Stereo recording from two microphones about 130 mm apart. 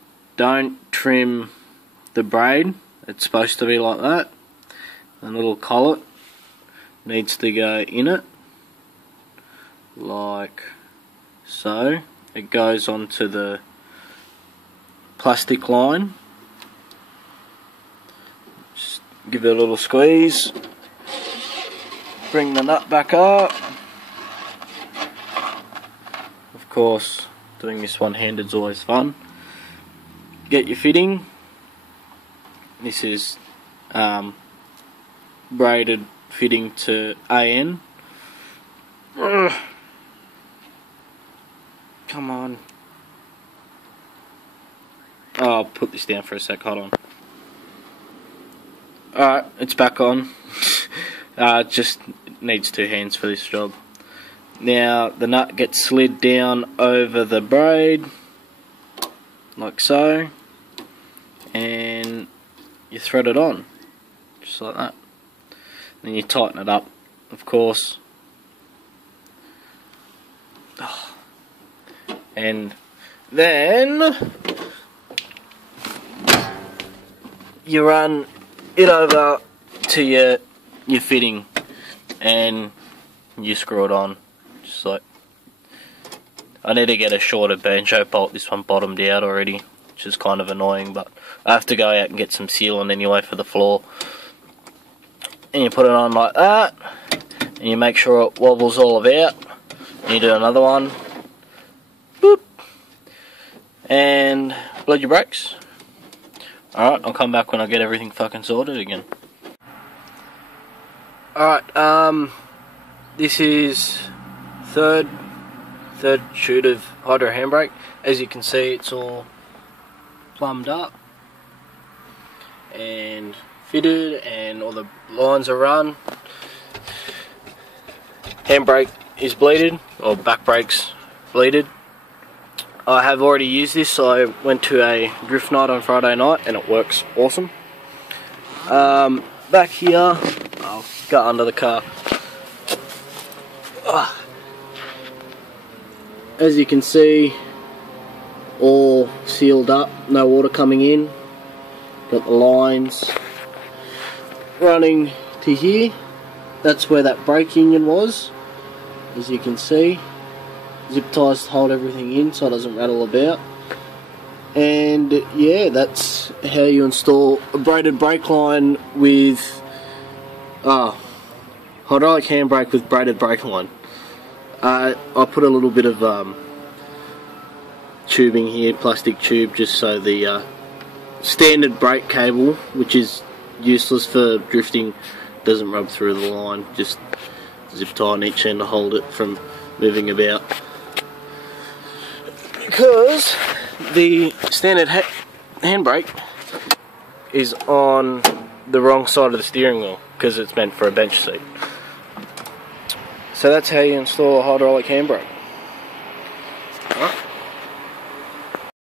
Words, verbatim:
don't trim the braid. It's supposed to be like that. A little collet needs to go in it, like so. It goes onto the plastic line. Just give it a little squeeze. Bring the nut back up. Of course, doing this one-handed is always fun. Get your fitting. This is um, braided fitting to A N. Ugh. Come on. Oh, I'll put this down for a sec, hold on. Alright, it's back on. uh, just needs two hands for this job. Now the nut gets slid down over the braid, like so, and you thread it on, just like that. Then you tighten it up, of course. Oh. And then you run it over to your your fitting and you screw it on, just like. I need to get a shorter banjo bolt. This one bottomed out already, which is kind of annoying, but I have to go out and get some sealant anyway for the floor. And you put it on like that, and you make sure it wobbles all about. And you do another one, boop, and blood your brakes. Alright, I'll come back when I get everything fucking sorted again. Alright, um, this is third, third shoot of Hydro handbrake. As you can see, it's all plumbed up and fitted, and all the lines are run. Handbrake is bleeded, or back brake's bleeded. I have already used this, so I went to a drift night on Friday night and it works awesome. Um, back here, I'll go under the car. Ugh. As you can see, all sealed up, no water coming in. Got the lines running to here. That's where that brake union was, as you can see. Zip ties to hold everything in so it doesn't rattle about. And yeah, that's how you install a braided brake line with uh, hydraulic handbrake with braided brake line. Uh, I put a little bit of um, tubing here, plastic tube, just so the uh, standard brake cable, which is useless for drifting, doesn't rub through the line. Just zip tie on each end to hold it from moving about. Because the standard ha handbrake is on the wrong side of the steering wheel, because it's meant for a bench seat. So that's how you install a hydraulic handbrake.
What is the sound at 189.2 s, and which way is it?
Speech, 30° right (ahead or behind).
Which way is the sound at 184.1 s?
35° right (ahead or behind).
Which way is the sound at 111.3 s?
15° right (ahead or behind).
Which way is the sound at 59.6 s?
10° right (ahead or behind).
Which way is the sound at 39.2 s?
20° right (ahead or behind).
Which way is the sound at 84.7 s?
10° right (ahead or behind).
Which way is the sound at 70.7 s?
10° right (ahead or behind).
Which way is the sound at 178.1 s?
35° right (ahead or behind).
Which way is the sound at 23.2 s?
15° right (ahead or behind).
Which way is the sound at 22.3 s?
10° right (ahead or behind).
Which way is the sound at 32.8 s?
25° right (ahead or behind).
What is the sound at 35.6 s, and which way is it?
Speech, 25° right (ahead or behind).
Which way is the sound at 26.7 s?
20° right (ahead or behind).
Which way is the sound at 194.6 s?
30° right (ahead or behind).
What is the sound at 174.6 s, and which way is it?
Speech, 25° right (ahead or behind).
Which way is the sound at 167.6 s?
55° right (ahead or behind).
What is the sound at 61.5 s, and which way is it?
Speech, 15° right (ahead or behind).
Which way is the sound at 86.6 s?
15° right (ahead or behind).